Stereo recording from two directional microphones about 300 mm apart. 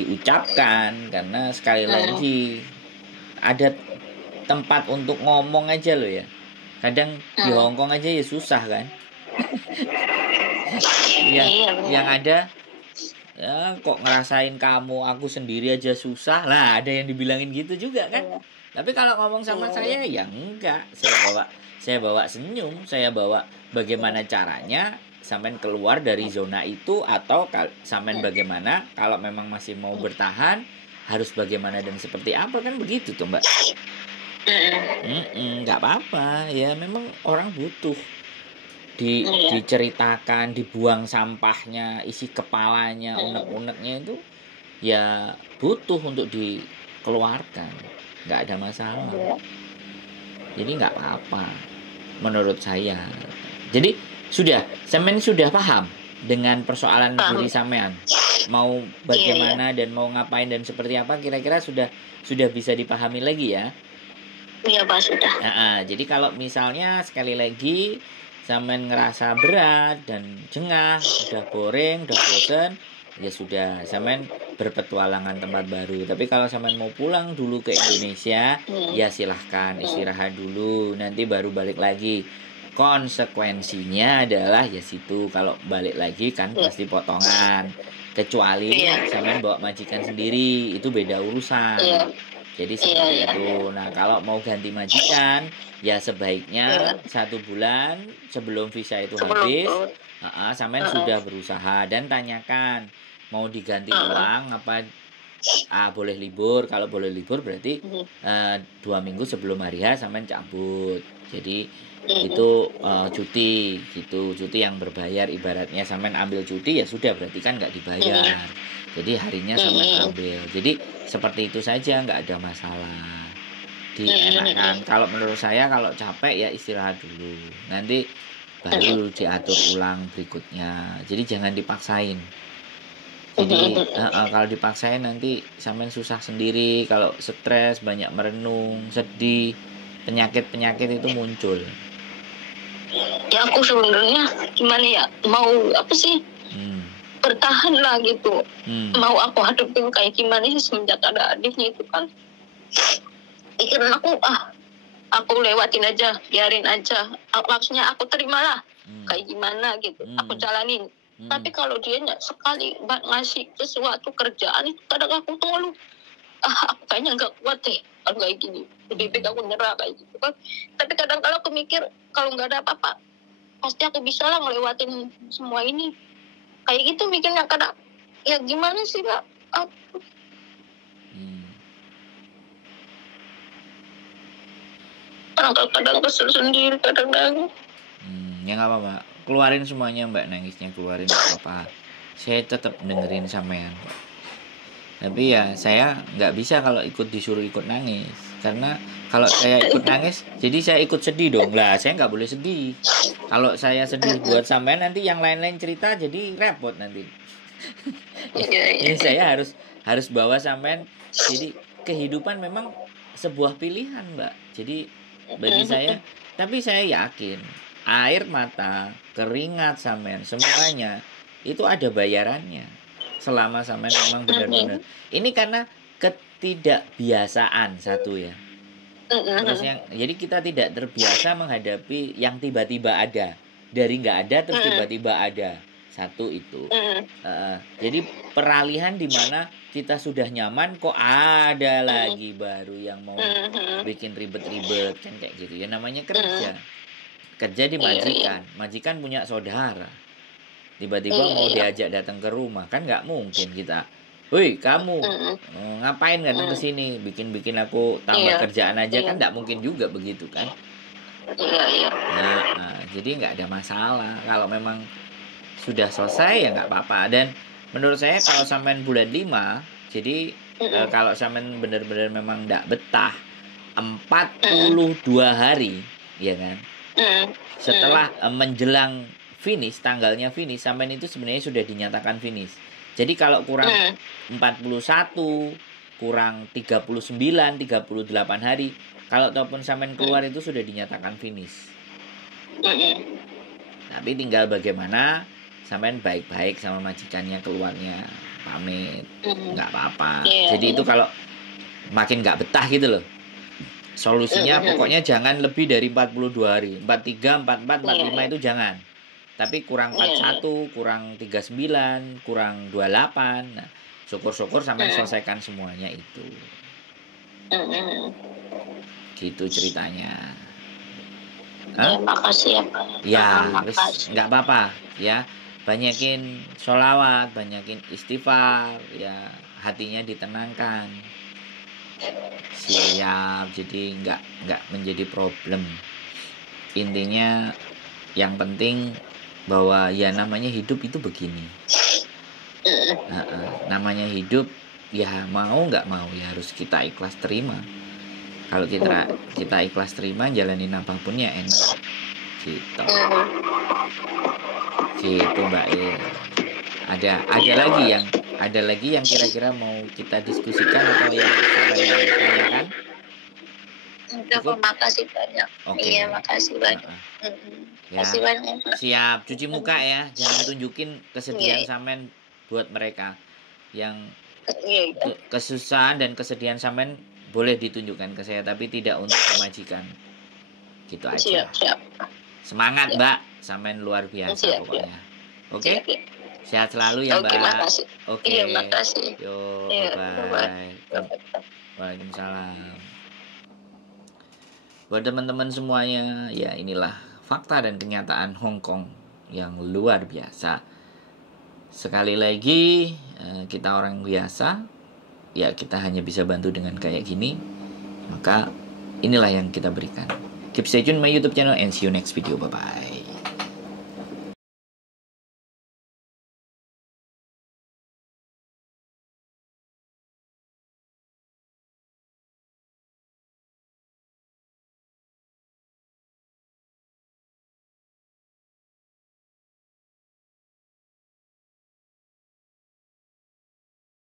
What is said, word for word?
diucapkan, karena sekali lagi ada tempat untuk ngomong aja loh ya. Kadang di Hongkong aja ya susah kan. yang, yang ada ya, kok ngerasain kamu, aku sendiri aja susah lah, ada yang dibilangin gitu juga kan. Iya. Tapi kalau ngomong sama iya. saya ya enggak, saya bawa saya bawa senyum, saya bawa bagaimana caranya sampean keluar dari zona itu, atau sampean bagaimana kalau memang masih mau bertahan harus bagaimana dan seperti apa, kan begitu tuh Mbak. Mm-mm, nggak apa-apa ya, memang orang butuh di iya. diceritakan, dibuang sampahnya, isi kepalanya, unek-uneknya itu ya butuh untuk dikeluarkan. Nggak ada masalah. Jadi nggak apa-apa menurut saya. Jadi sudah, sampean sudah paham dengan persoalan diri sampean, mau bagaimana iya, iya. dan mau ngapain dan seperti apa, kira-kira sudah sudah bisa dipahami lagi ya? Iya Pak, sudah. Nah, jadi kalau misalnya sekali lagi sampean ngerasa berat dan jengah, udah boring, udah bosen, ya sudah, sampean berpetualangan tempat baru. Tapi kalau sampean mau pulang dulu ke Indonesia, hmm. ya silahkan istirahat dulu, nanti baru balik lagi. Konsekuensinya adalah ya situ, kalau balik lagi kan pasti potongan. Kecuali yeah. sampean bawa majikan sendiri, itu beda urusan. Yeah. Jadi seperti yeah, itu. Yeah. Nah, kalau mau ganti majikan, ya sebaiknya yeah. satu bulan sebelum visa itu sebelum habis, uh-uh, sampean uh-uh. sudah berusaha dan tanyakan mau diganti uh-uh. uang apa. Ah, boleh libur. Kalau boleh libur berarti uh-huh. uh, dua minggu sebelum hari H sampean cabut. Jadi uh-huh. itu uh, cuti gitu, cuti yang berbayar. Ibaratnya sampean ambil cuti ya sudah, berarti kan nggak dibayar. Uh-huh. Jadi harinya sampean ambil. Jadi seperti itu saja, nggak ada masalah. Dienakan. Kalau menurut saya kalau capek ya istirahat dulu. Nanti baru diatur ulang berikutnya. Jadi jangan dipaksain. Jadi uh, uh, kalau dipaksain nanti sampean susah sendiri. Kalau stres, banyak merenung, sedih, penyakit-penyakit itu muncul. Ya aku sebenarnya gimana ya, mau apa sih hmm. bertahan lah gitu. hmm. Mau aku hadapin kayak gimana sih semenjak ada adiknya itu kan. Pikiran aku ah aku lewatin aja, biarin aja. Maksudnya aku terimalah hmm. kayak gimana gitu. hmm. Aku jalanin. Hmm. Tapi kalau dia sekali ngasih sesuatu kerjaan itu kadang aku tuh lu ah aku kayaknya nggak kuat deh kalau kayak gini, lebih baik aku nyerah kayak gitu kan. Tapi kadang kalau aku mikir kalau nggak ada apa-apa pasti aku bisa lah ngelewatin semua ini kayak gitu mikirnya. Kadang ya gimana sih Pak aku hmm. kadang-kadang kesel sendiri, kadang nangis. hmm, ya nggak apa-apa, keluarin semuanya Mbak, nangisnya keluarin apa. Saya tetap dengerin sampean. Tapi ya saya nggak bisa kalau ikut disuruh ikut nangis. Karena kalau saya ikut nangis, jadi saya ikut sedih dong. Lah saya nggak boleh sedih. Kalau saya sedih buat sampean, nanti yang lain-lain cerita jadi repot nanti. Ini saya harus harus bawa sampean. Jadi kehidupan memang sebuah pilihan Mbak. Jadi bagi saya, tapi saya yakin air mata, keringat sampean, semuanya itu ada bayarannya selama sampean memang benar-benar. Ini karena ketidakbiasaan satu ya. Terus yang jadi kita tidak terbiasa menghadapi yang tiba-tiba ada, dari nggak ada terus tiba-tiba ada. Satu itu. Uh, jadi peralihan di mana kita sudah nyaman kok ada lagi baru yang mau bikin ribet-ribet kan kayak gitu. Ya namanya kerja. Kerja di majikan. Majikan punya saudara. Tiba-tiba mau diajak datang ke rumah kan nggak mungkin kita. Woi kamu ngapain datang ke sini? Bikin-bikin aku tambah kerjaan aja kan nggak mungkin juga begitu kan? Nah, nah, jadi nggak ada masalah kalau memang sudah selesai ya nggak apa-apa. Dan menurut saya kalau sampean bulan lima, jadi uh, kalau sampean benar-benar memang nggak betah empat puluh dua hari, ya kan? Setelah uh, menjelang finish, tanggalnya finish, sampean itu sebenarnya sudah dinyatakan finish. Jadi kalau kurang empat puluh satu, kurang tiga puluh sembilan, tiga puluh delapan hari, kalau ataupun sampean keluar itu sudah dinyatakan finish. Tapi tinggal bagaimana sampean baik-baik sama majikannya keluarnya, pamit, nggak apa-apa. Yeah. Jadi itu kalau makin nggak betah gitu loh. Solusinya mm-hmm. pokoknya jangan lebih dari empat puluh dua hari. empat puluh tiga, empat puluh empat, empat puluh lima yeah. itu jangan. Tapi kurang empat puluh satu, yeah. kurang tiga puluh sembilan, kurang dua puluh delapan. Nah, syukur-syukur sampean mm-hmm. selesaikan semuanya itu. Mm-hmm. Gitu ceritanya. Ya, makasih ya Pak. Ya, nggak apa-apa ya. Banyakin sholawat, banyakin istighfar, ya hatinya ditenangkan. Siap, jadi nggak nggak menjadi problem. Intinya yang penting bahwa ya namanya hidup itu begini. Nah, namanya hidup ya mau nggak mau ya harus kita ikhlas terima. Kalau kita kita ikhlas terima, jalanin apapun ya enak. Gitu. Gitu Mbak E. Ada ada lagi yang ada lagi yang kira-kira mau kita diskusikan atau yang saya tanyakan? Terima kasih banyak. Okay. Iya, makasih banyak. Uh-uh. Ya. Makasih banyak. Siap, cuci muka ya. Jangan tunjukin kesedihan yeah. sampean buat mereka. Yang yeah. kesusahan dan kesedihan sampean boleh ditunjukkan ke saya, tapi tidak untuk majikan. Gitu aja. Siap, siap. Semangat siap. Mbak, sampean luar biasa siap, pokoknya. Oke? Okay? Sehat selalu ya Mbak. Oke, makasih. Oke. Iya, makasih. Yo, iya, bye-bye. Bye-bye. Waalaikumsalam. Buat teman-teman semuanya, ya inilah fakta dan kenyataan Hong Kong yang luar biasa. Sekali lagi, kita orang biasa, ya kita hanya bisa bantu dengan kayak gini. Maka inilah yang kita berikan. Keep stay tune my YouTube channel and see you next video. Bye-bye.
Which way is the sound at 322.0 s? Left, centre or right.
Left.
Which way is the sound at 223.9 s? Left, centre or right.
Left.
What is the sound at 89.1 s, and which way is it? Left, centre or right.
Speech, right.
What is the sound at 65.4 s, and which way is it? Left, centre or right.
Speech, right.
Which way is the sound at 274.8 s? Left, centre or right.
Right.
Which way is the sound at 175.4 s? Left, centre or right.
Left.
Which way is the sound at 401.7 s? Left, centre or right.
Right.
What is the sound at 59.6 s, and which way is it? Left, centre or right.
Speech, right.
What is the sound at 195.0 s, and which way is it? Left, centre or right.
Speech, right.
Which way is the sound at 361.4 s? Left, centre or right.
Left.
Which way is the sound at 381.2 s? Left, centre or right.
Left.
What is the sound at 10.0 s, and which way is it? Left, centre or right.
Neigh, left.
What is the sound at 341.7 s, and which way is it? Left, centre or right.
Cat, left.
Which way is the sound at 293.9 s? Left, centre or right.
Right.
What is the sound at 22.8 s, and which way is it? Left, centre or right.
Speech, right.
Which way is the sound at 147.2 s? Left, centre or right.
Left.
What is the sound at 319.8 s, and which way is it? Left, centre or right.
Vehicle, right.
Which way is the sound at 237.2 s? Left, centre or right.
Right.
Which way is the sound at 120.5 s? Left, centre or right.
Right.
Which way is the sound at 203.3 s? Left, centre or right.
Right.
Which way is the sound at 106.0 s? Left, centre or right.
Right.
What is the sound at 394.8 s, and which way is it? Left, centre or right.
Speech, right.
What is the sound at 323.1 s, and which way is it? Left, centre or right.
Speech, right.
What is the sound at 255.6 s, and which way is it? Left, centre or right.
Speech, right.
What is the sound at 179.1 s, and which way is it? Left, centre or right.
Speech, left.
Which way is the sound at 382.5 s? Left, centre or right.
Right.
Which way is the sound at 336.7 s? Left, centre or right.
Right.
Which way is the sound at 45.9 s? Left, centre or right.
Right.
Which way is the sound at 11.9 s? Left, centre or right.
Right.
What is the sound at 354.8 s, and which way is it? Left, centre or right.
Music, left.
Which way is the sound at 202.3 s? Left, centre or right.
Right.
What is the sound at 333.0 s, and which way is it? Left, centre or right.
Speech, right.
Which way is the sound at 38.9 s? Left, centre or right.
Right.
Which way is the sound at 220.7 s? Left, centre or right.
Right.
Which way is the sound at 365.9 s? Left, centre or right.
Left.